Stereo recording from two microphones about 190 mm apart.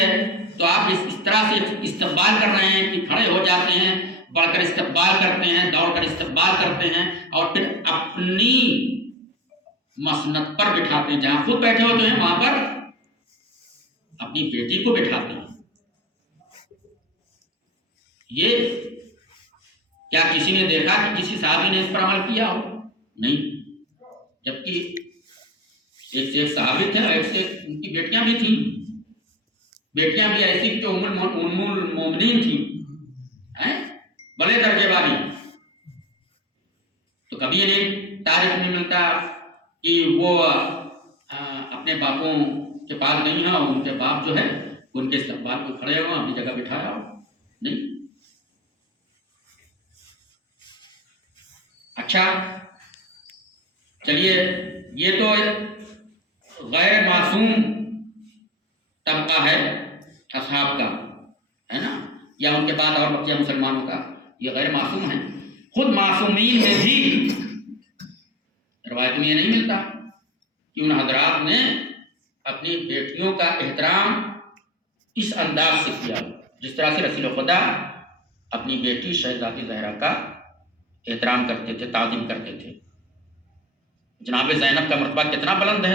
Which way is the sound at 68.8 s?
50° right (ahead or behind).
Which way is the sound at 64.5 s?
50° right (ahead or behind).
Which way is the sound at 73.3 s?
55° right (ahead or behind).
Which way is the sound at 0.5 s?
55° right (ahead or behind).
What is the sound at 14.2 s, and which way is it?
A man's voice, 60° right (ahead or behind).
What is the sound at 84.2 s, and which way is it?
A man's voice, centre (ahead or behind).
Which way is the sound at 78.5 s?
20° right (ahead or behind).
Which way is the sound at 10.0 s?
60° right (ahead or behind).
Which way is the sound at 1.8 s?
55° right (ahead or behind).